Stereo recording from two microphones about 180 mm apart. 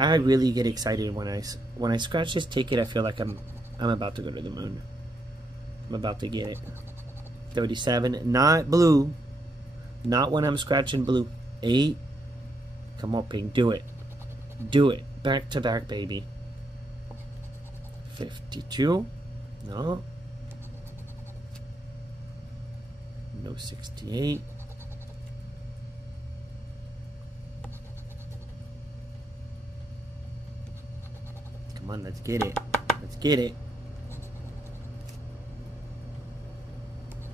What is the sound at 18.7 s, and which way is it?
Speech, 25° right (ahead or behind).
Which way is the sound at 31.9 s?
20° right (ahead or behind).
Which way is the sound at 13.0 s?
25° right (ahead or behind).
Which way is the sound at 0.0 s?
25° right (ahead or behind).